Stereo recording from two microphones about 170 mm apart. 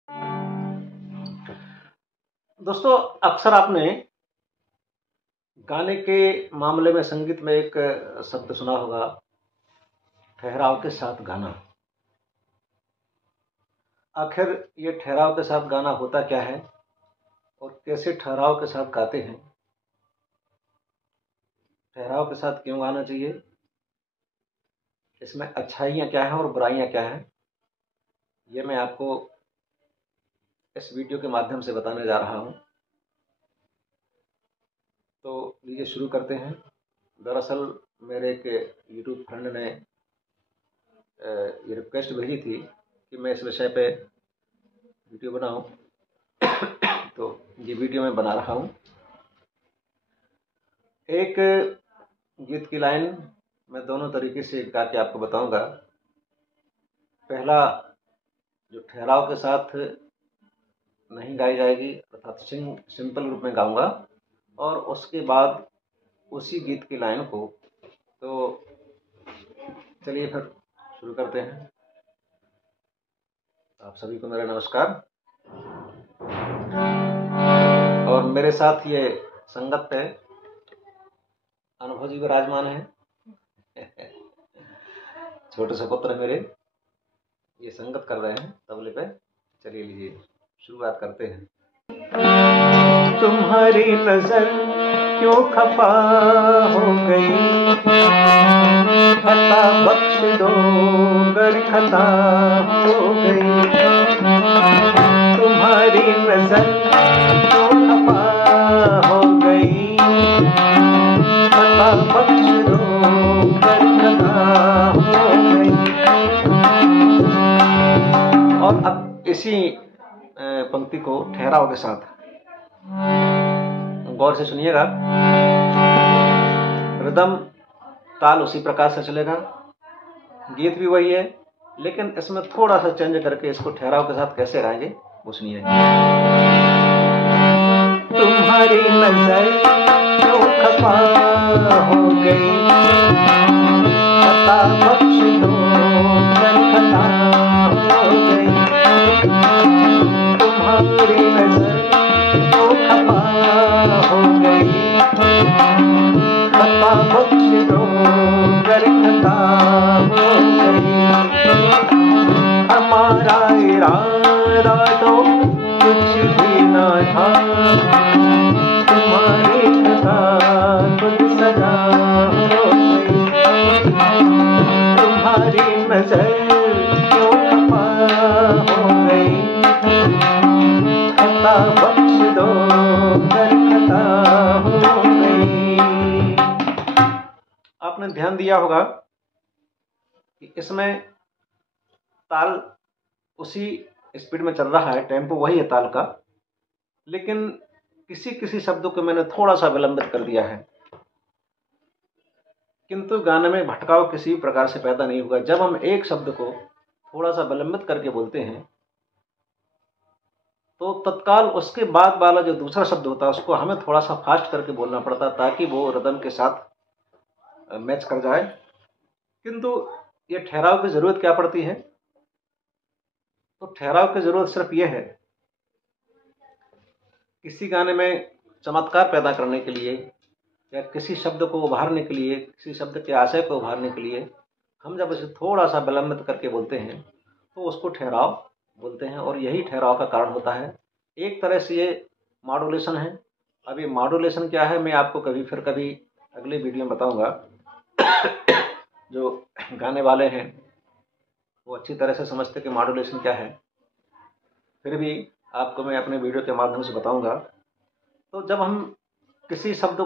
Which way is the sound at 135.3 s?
Centre (ahead or behind).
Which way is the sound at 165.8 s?
35° left (ahead or behind).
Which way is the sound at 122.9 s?
30° left (ahead or behind).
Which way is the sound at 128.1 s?
10° right (ahead or behind).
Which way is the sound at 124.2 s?
10° right (ahead or behind).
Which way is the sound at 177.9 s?
30° left (ahead or behind).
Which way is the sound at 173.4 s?
30° left (ahead or behind).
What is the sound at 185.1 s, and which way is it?
Tabla, 30° left (ahead or behind).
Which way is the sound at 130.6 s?
10° right (ahead or behind).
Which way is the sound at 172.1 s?
30° left (ahead or behind).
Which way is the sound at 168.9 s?
30° left (ahead or behind).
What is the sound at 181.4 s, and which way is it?
Music, 30° left (ahead or behind).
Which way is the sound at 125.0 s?
30° left (ahead or behind).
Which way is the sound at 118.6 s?
10° right (ahead or behind).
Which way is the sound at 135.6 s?
30° left (ahead or behind).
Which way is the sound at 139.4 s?
35° left (ahead or behind).